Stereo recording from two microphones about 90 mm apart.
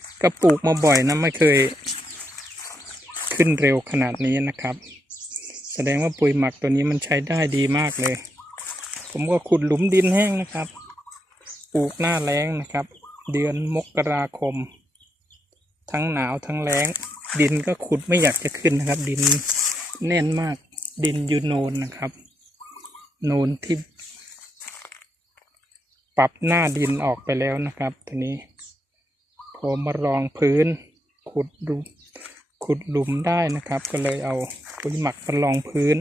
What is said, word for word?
ก็ปลูกมาบ่อยนะไม่เคยขึ้นเร็วขนาดนี้นะครับแสดงว่าปุ๋ยหมักตัวนี้มันใช้ได้ดีมากเลยผมก็ขุดหลุมดินแห้งนะครับปลูกหน้าแล้งนะครับเดือนมกราคมทั้งหนาวทั้งแล้งดินก็ขุดไม่อยากจะขึ้นนะครับดินแน่นมากดินยูโนนนะครับโนนที่ปรับหน้าดินออกไปแล้วนะครับทีนี้พอมารองพื้นขุดดูขุดหลุมได้นะครับก็เลยเอาปุ๋ยหมักมารองพื้น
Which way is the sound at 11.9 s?
30° right (ahead or behind).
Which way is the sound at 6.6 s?
30° right (ahead or behind).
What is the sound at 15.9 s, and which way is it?
Speech, 30° right (ahead or behind).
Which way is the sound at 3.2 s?
25° right (ahead or behind).